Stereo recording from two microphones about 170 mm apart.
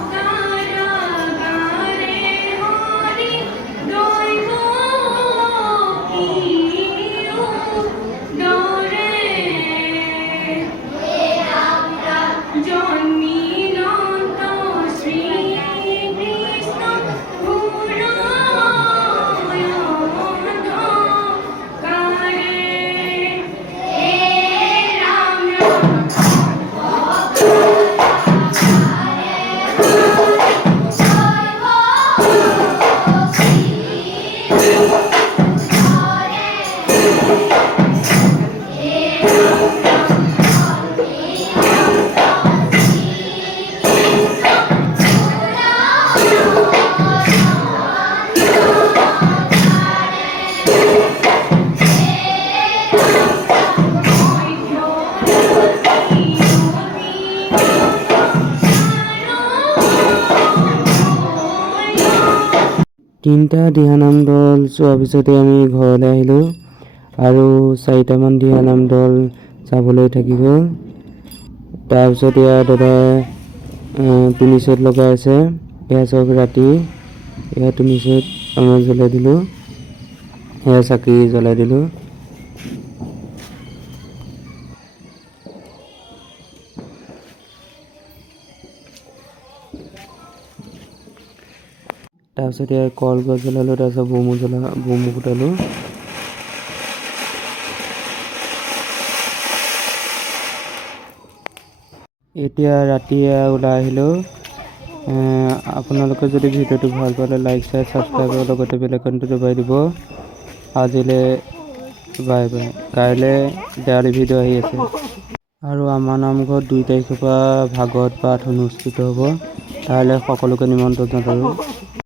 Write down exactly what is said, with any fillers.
তিনিটা দিহানাম দল চোৱাৰ পিছতে আমি ঘৰলৈ আহিলোঁ আৰু চাৰিটামান দিহানাম দল চাবলৈ থাকি গ'ল। তাৰপিছত ইয়াৰ দাদাই তুনি চেট লগাই আছে। এয়া চাওক ৰাতি এয়া তুনি চেট আমাৰ জ্বলাই দিলোঁ, এয়া চাকি জ্বলাই দিলোঁ। তাৰপিছত ইয়াৰ কলগছ জ্বলালোঁ, তাৰপিছত বোমো জ্বলা বোমো ফুটালোঁ। এতিয়া ৰাতি ওলাই আহিলোঁ। আপোনালোকে যদি ভিডিঅ'টো ভাল পালে লাইক শ্বেয়াৰ ছাবস্ক্ৰাইব আৰু লগতে বেল আইকনটো দবাই দিব। আজিলৈ বাই বাই। কাইলৈ দেৱালী ভিডিঅ' আহি আছে আৰু আমাৰ নামঘৰত দুই তাৰিখৰ পৰা ভাগৱত পাঠ অনুষ্ঠিত হ'ব। তালৈ সকলোকে নিমন্ত্ৰণ জনালোঁ।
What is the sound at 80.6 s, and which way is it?
Speech, 20° right (ahead or behind).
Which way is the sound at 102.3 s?
20° right (ahead or behind).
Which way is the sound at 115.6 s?
25° right (ahead or behind).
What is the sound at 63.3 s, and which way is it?
Speech, 25° right (ahead or behind).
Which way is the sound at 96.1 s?
15° right (ahead or behind).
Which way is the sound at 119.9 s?
25° right (ahead or behind).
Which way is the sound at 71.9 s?
25° right (ahead or behind).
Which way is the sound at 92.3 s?
30° right (ahead or behind).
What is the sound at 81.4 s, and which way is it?
Speech, 25° right (ahead or behind).